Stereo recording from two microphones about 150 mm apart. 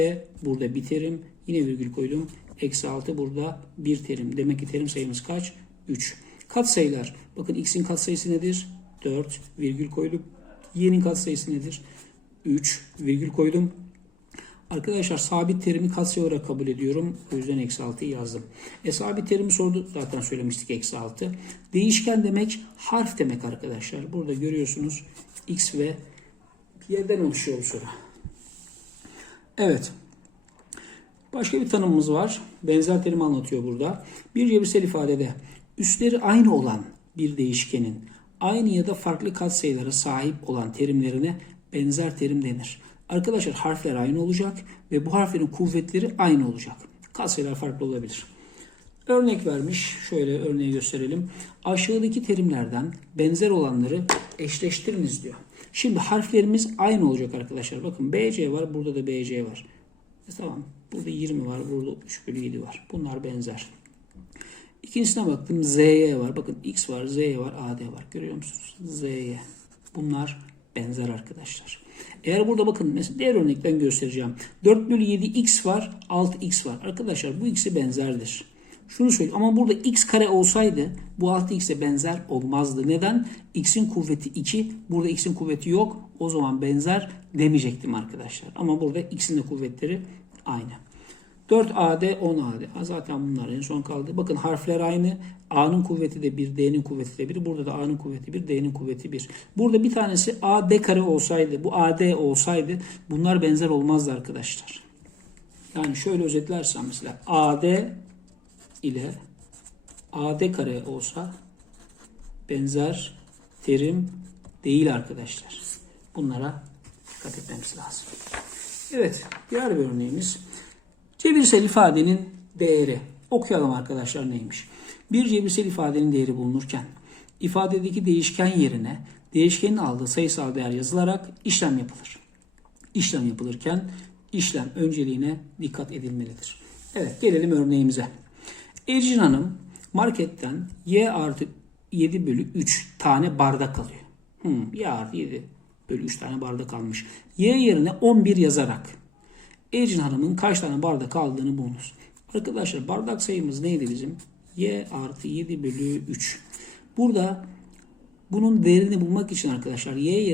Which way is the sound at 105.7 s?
40° right (ahead or behind).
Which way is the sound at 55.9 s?
50° right (ahead or behind).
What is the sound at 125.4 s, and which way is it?
Speech, 40° right (ahead or behind).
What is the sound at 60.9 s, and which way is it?
Speech, 65° right (ahead or behind).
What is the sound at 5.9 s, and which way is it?
Speech, 85° right.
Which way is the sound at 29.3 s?
25° right (ahead or behind).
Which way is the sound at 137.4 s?
30° right (ahead or behind).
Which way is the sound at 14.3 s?
65° right (ahead or behind).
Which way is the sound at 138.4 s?
40° right (ahead or behind).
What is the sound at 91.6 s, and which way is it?
Speech, 45° right (ahead or behind).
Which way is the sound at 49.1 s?
35° right (ahead or behind).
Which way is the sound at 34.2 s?
55° right (ahead or behind).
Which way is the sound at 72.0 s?
65° right (ahead or behind).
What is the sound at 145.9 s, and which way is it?
Speech, 65° right (ahead or behind).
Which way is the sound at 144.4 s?
55° right (ahead or behind).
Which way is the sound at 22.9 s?
75° right (ahead or behind).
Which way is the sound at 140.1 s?
65° right (ahead or behind).